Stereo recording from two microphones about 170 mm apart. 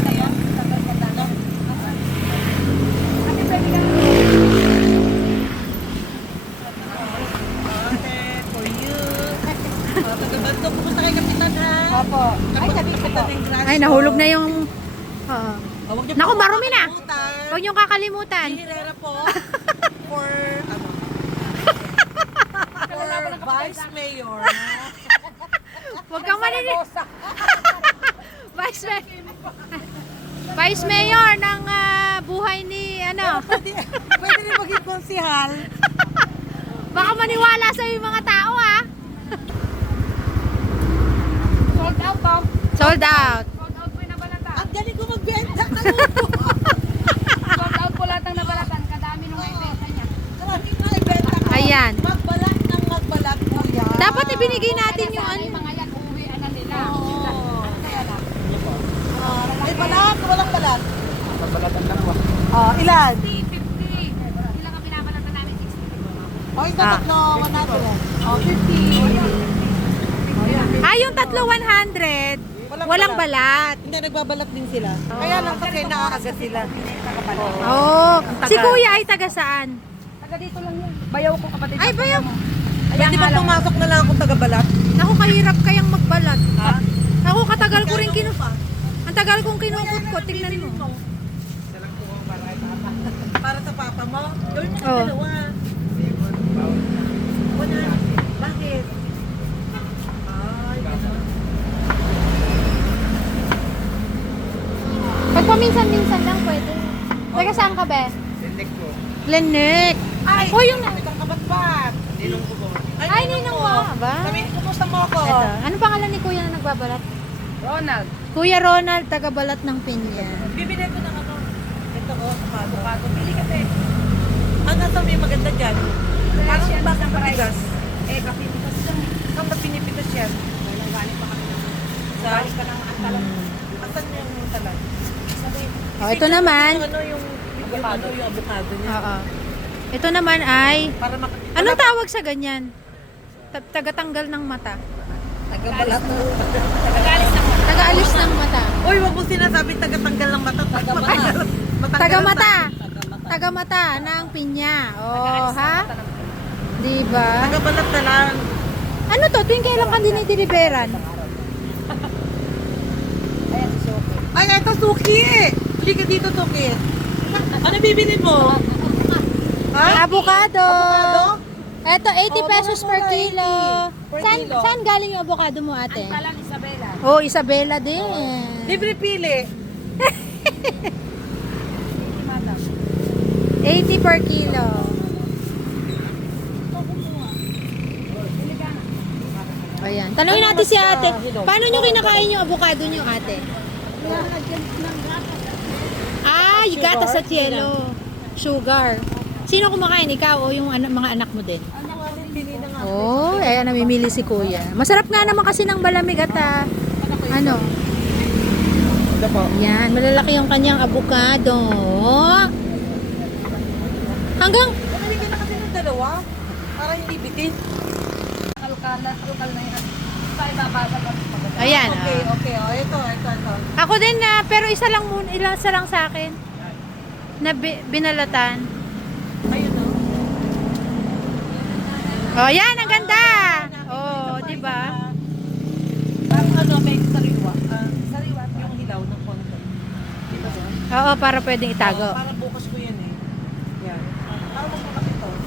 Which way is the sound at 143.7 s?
10° left (ahead or behind).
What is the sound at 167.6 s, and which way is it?
Speech, 35° left (ahead or behind).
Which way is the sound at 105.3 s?
5° left (ahead or behind).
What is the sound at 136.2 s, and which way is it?
A child's voice, 20° left (ahead or behind).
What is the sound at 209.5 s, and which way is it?
Speech, 15° left (ahead or behind).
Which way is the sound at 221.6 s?
Centre (ahead or behind).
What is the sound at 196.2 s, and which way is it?
Speech, 45° left (ahead or behind).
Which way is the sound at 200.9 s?
35° left (ahead or behind).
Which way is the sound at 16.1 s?
10° left (ahead or behind).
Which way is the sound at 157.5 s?
Centre (ahead or behind).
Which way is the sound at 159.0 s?
20° left (ahead or behind).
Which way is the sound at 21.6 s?
Centre (ahead or behind).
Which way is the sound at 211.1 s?
90° left.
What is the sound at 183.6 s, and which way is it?
Speech, 15° left (ahead or behind).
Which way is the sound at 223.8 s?
5° left (ahead or behind).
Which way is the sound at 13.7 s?
10° left (ahead or behind).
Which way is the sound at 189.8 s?
25° left (ahead or behind).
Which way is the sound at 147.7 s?
20° left (ahead or behind).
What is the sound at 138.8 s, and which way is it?
Speech, 5° left (ahead or behind).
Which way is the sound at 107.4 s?
Centre (ahead or behind).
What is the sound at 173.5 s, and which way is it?
Speech, 35° left (ahead or behind).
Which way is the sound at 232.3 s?
5° left (ahead or behind).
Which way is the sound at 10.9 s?
25° left (ahead or behind).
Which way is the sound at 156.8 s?
20° left (ahead or behind).